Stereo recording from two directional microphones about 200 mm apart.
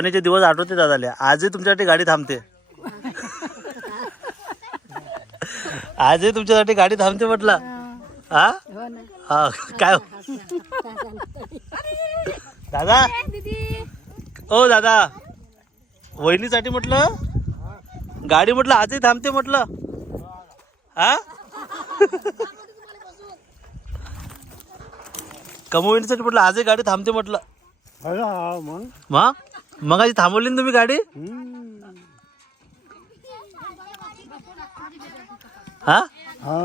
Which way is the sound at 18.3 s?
Centre (ahead or behind).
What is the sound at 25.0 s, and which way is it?
Speech, 5° left (ahead or behind).